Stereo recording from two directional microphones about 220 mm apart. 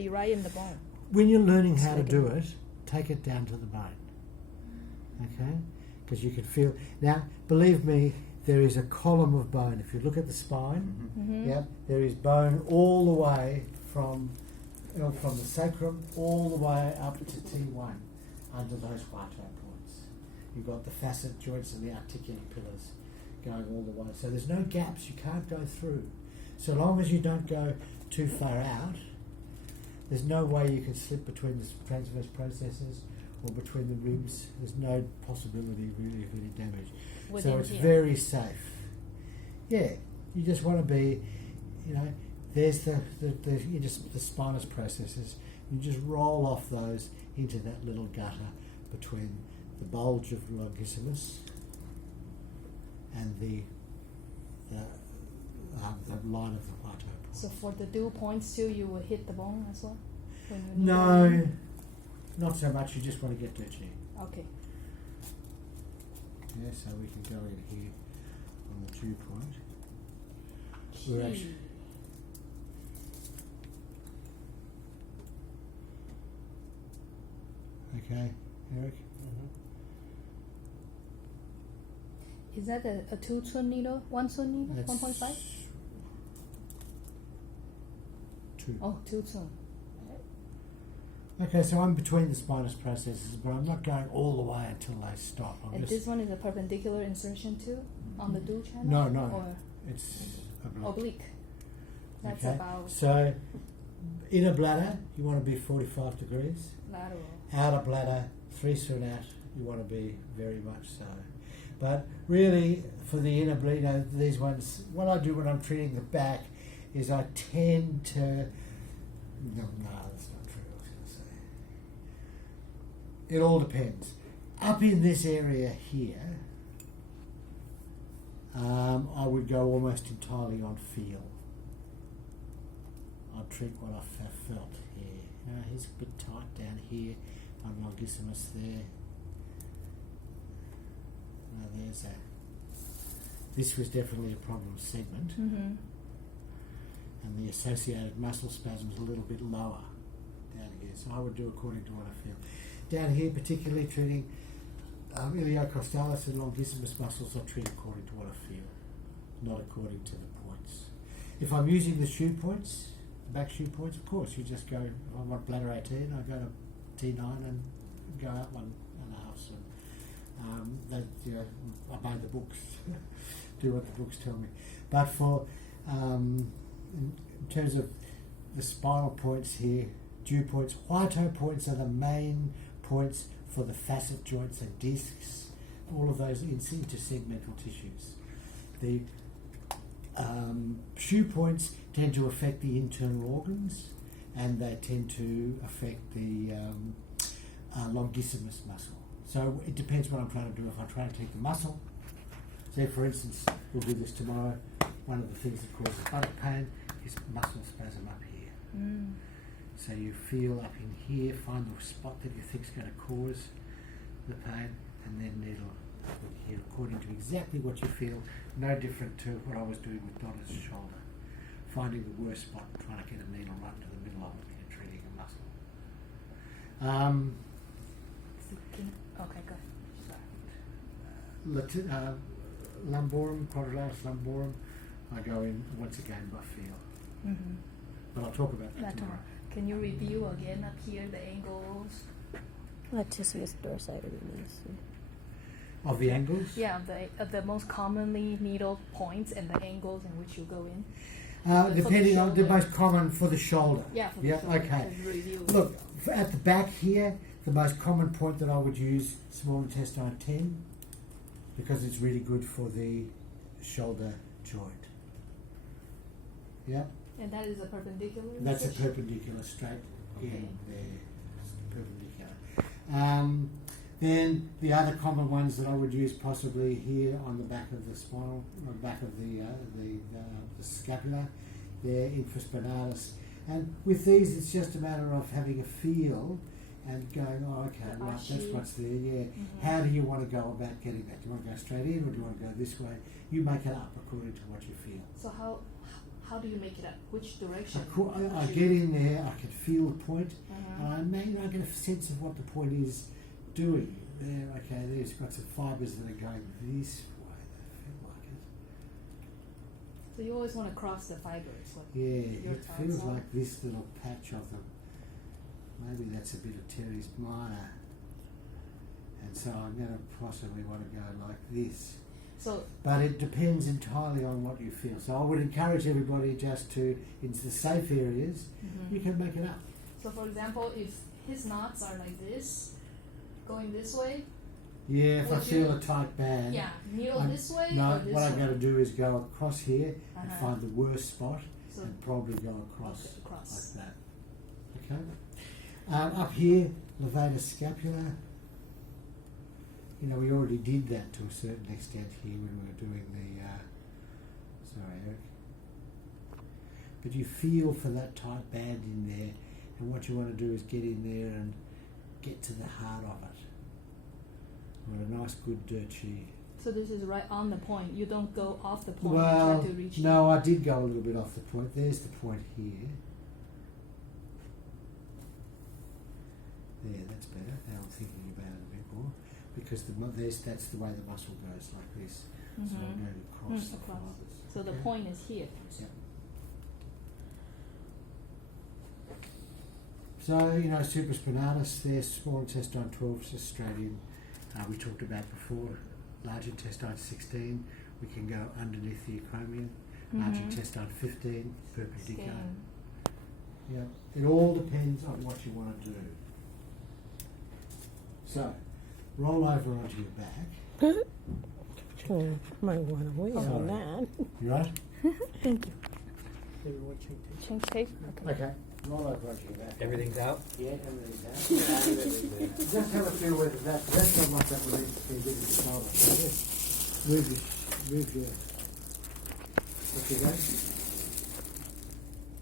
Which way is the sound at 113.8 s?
30° left (ahead or behind).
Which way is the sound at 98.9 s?
35° left (ahead or behind).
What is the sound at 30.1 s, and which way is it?
Speech, 40° left (ahead or behind).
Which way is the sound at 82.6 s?
25° left (ahead or behind).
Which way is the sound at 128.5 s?
35° left (ahead or behind).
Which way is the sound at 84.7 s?
35° left (ahead or behind).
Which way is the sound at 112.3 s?
30° left (ahead or behind).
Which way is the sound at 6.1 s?
45° left (ahead or behind).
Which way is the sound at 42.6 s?
35° left (ahead or behind).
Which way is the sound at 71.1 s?
35° left (ahead or behind).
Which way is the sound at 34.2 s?
40° left (ahead or behind).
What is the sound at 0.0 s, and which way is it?
Speech, 25° left (ahead or behind).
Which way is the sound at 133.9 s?
35° left (ahead or behind).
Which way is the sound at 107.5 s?
35° left (ahead or behind).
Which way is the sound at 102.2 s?
35° left (ahead or behind).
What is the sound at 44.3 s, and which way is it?
Speech, 35° left (ahead or behind).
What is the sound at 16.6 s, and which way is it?
Speech, 30° left (ahead or behind).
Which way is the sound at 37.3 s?
35° left (ahead or behind).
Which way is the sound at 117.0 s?
35° left (ahead or behind).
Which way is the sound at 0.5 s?
40° left (ahead or behind).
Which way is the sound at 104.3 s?
35° left (ahead or behind).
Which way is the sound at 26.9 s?
35° left (ahead or behind).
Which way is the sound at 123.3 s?
35° left (ahead or behind).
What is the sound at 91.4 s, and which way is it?
Speech, 35° left (ahead or behind).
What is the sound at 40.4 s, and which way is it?
Speech, 40° left (ahead or behind).